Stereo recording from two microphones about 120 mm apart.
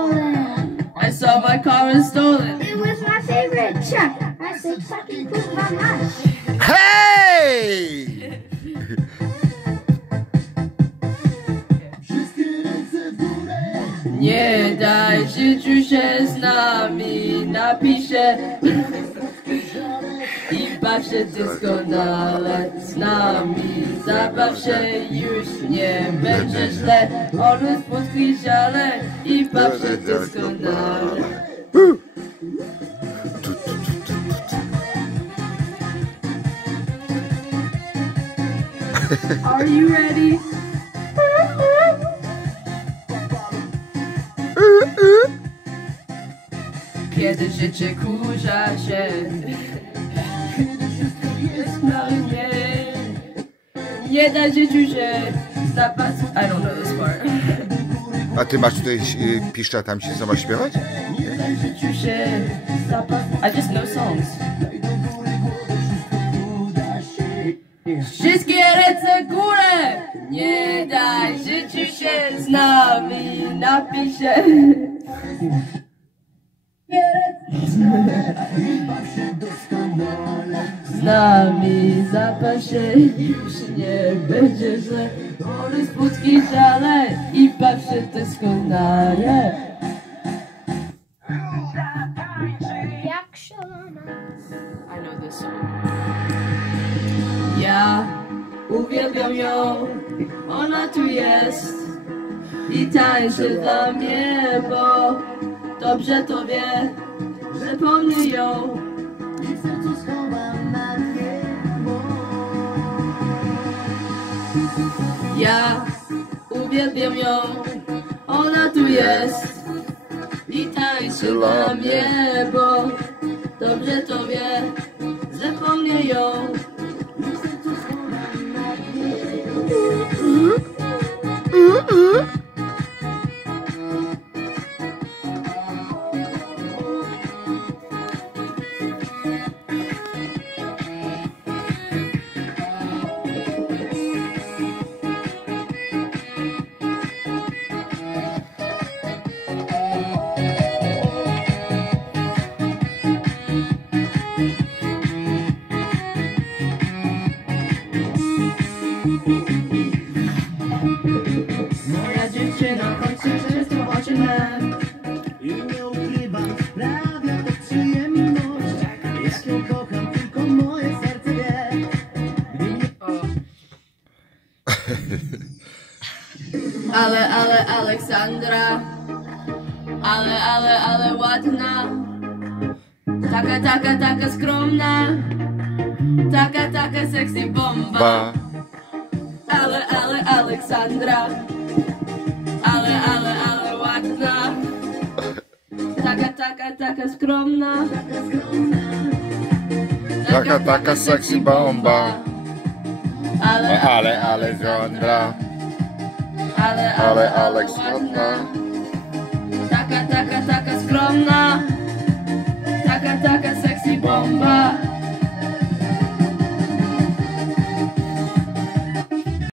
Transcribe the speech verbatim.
I saw my car was stolen. It was my favorite truck. I said, fuck it, put my lunch. Hey! Nie daj życiu się z nami napisze i baw się doskonale z nami. Zabaw się, już nie będzie źle. Olus podkreślale i baw się doskonale. Are you ready? Kiedy życie kurza się, kiedy wszystko jest marnie, nie da życiu się zapas. I don't know this part. A ty masz tutaj y, piszcza tam ci sama śpiewać? Nie da życiu się zapas. I just know songs. Wszystkie ręce górę, nie daj życiu się z nami napisze. Z nami zapasz się, już nie będzie źle. Olus pucki żale i baw się doskonale. Jak szalona. I know this song. Ja uwielbiam ją, ona tu jest i tańczy dla mnie, bo dobrze to wie, że po mnie ją i w sercu schowam na niebo. Ja uwielbiam ją, ona tu jest i tańczy dla mnie, bo dobrze to wie, że po mnie ją i w sercu schowam na niebo. Moja dziewczyna, choć się to oczy nam i nie ukrywam, sprawia to przyjemność. Jak ją kocham, tylko moje serce wie. Ale, ale, Aleksandra, ale, ale, ale ładna, taka, taka, taka skromna, taka, taka sexy bomba. Ale, ale, Aleksandra, ale, ale, ale ładna, taka, taka, taka skromna, taka, taka sexy bomba. Ale, ale, Aleksandra, ale, ale, Aleksandra, taka, taka, taka skromna, taka, taka sexy bomba.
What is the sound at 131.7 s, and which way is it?
Music, centre (ahead or behind).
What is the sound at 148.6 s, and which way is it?
Music, 25° left (ahead or behind).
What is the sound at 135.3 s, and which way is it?
Music, 30° right (ahead or behind).